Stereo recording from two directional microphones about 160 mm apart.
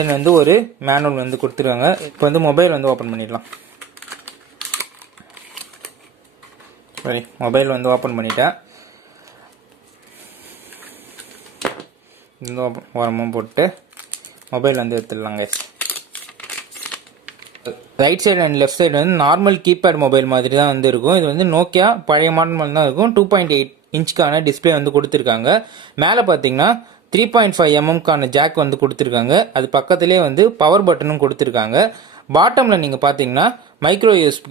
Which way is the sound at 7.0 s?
15° right (ahead or behind).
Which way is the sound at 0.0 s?
20° right (ahead or behind).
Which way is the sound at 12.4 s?
20° right (ahead or behind).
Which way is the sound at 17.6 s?
25° right (ahead or behind).